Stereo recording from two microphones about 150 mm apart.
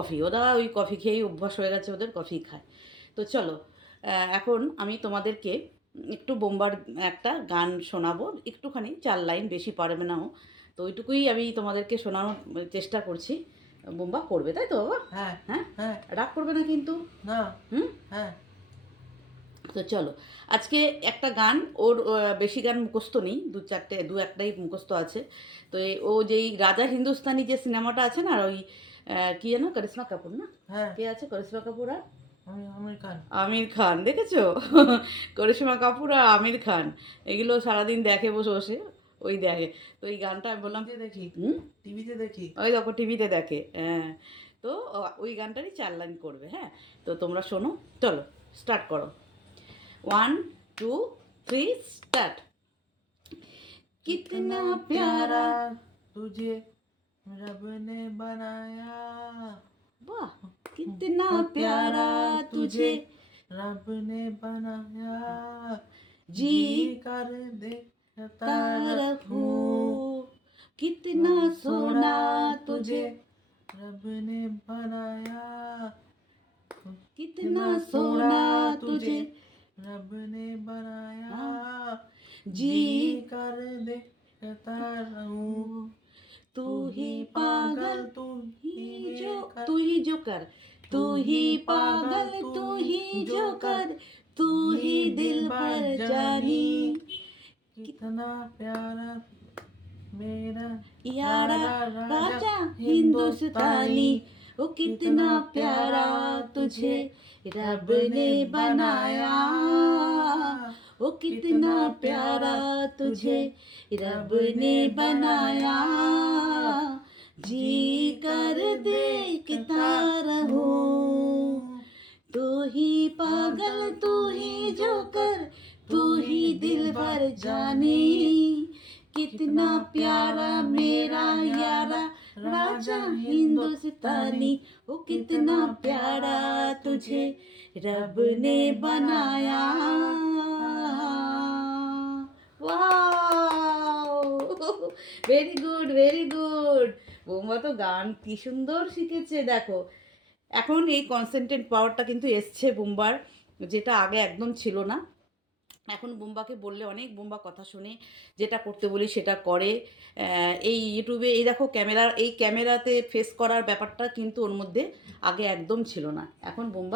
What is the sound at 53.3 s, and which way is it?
Female singing, 30° right (ahead or behind).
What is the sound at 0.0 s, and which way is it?
Speech, 30° right (ahead or behind).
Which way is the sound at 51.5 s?
30° right (ahead or behind).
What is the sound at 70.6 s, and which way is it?
Female singing, 35° right (ahead or behind).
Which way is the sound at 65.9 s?
35° right (ahead or behind).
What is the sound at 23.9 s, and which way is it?
Speech, 35° right (ahead or behind).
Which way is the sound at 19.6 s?
30° right (ahead or behind).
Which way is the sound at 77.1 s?
35° right (ahead or behind).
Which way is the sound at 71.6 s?
30° right (ahead or behind).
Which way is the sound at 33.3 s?
30° right (ahead or behind).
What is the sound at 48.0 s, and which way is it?
Speech, 30° right (ahead or behind).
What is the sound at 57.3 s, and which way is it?
Mantra, 20° left (ahead or behind).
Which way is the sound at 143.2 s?
30° right (ahead or behind).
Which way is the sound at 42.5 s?
30° right (ahead or behind).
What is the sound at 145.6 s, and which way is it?
Speech, 30° right (ahead or behind).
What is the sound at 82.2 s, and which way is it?
Female singing, 35° right (ahead or behind).